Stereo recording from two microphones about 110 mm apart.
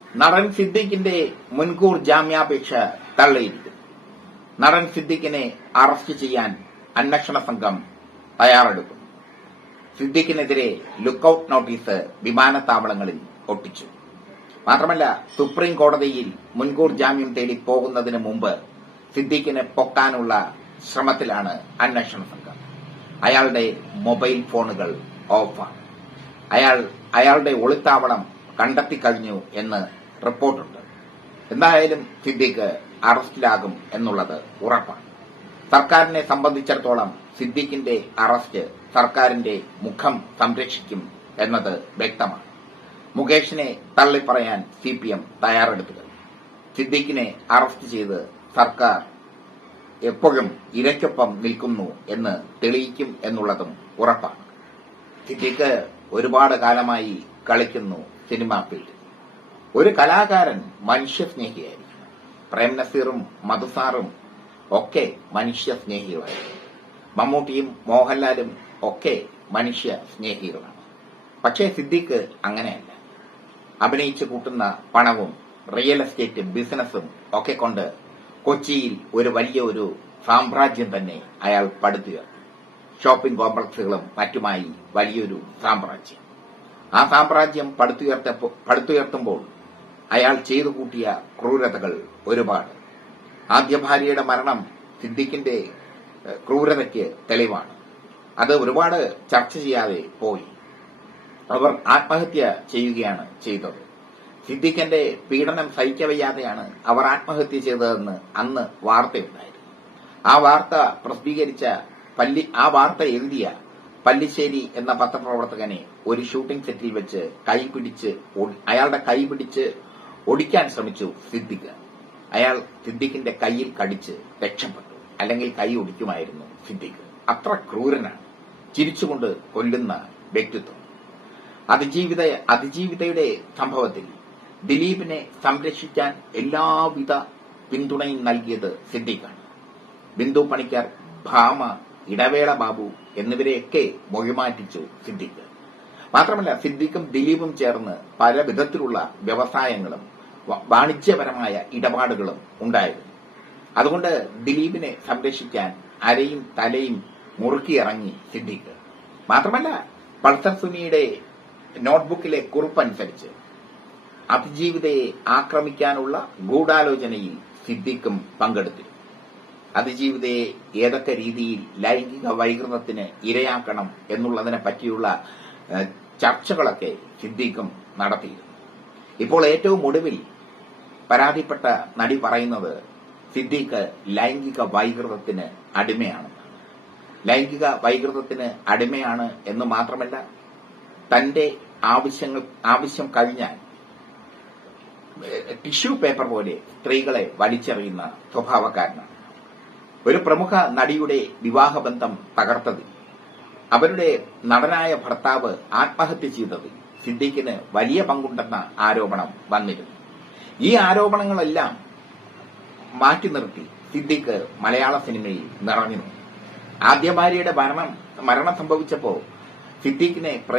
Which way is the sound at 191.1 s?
15° right (ahead or behind).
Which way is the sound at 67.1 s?
15° right (ahead or behind).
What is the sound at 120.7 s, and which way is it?
Speech, 15° right (ahead or behind).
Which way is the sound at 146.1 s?
15° right (ahead or behind).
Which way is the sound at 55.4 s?
15° right (ahead or behind).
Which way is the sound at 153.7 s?
15° right (ahead or behind).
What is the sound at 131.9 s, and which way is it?
Speech, 15° right (ahead or behind).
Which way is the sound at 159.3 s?
15° right (ahead or behind).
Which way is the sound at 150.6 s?
10° right (ahead or behind).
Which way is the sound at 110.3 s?
10° right (ahead or behind).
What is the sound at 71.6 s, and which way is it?
A man's voice, 15° right (ahead or behind).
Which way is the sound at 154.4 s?
15° right (ahead or behind).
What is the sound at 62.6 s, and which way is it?
A man's voice, 10° right (ahead or behind).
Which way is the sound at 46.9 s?
15° right (ahead or behind).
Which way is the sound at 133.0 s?
15° right (ahead or behind).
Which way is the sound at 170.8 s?
15° right (ahead or behind).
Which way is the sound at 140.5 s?
15° right (ahead or behind).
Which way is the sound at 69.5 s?
15° right (ahead or behind).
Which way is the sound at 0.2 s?
10° right (ahead or behind).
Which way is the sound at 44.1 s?
15° right (ahead or behind).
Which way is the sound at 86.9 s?
10° right (ahead or behind).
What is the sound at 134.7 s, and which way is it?
A man's voice, 15° right (ahead or behind).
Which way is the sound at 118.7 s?
15° right (ahead or behind).